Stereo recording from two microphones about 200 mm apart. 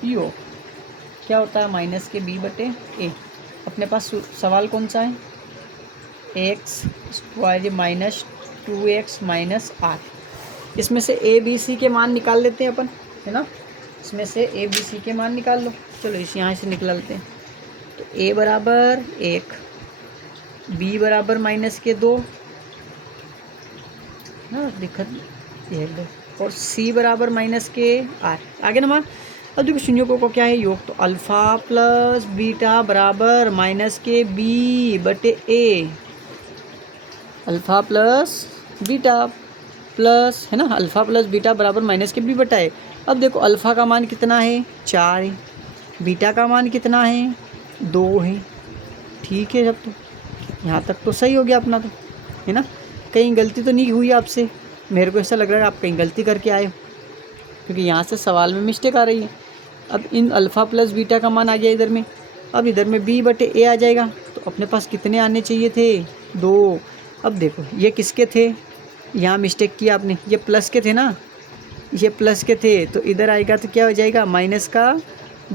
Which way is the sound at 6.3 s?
45° right (ahead or behind).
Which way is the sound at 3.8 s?
45° right (ahead or behind).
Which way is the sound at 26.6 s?
50° right (ahead or behind).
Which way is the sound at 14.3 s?
40° right (ahead or behind).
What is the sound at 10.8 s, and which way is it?
Speech, 30° right (ahead or behind).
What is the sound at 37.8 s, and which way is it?
Speech, 20° right (ahead or behind).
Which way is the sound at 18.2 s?
45° right (ahead or behind).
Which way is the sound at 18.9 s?
50° right (ahead or behind).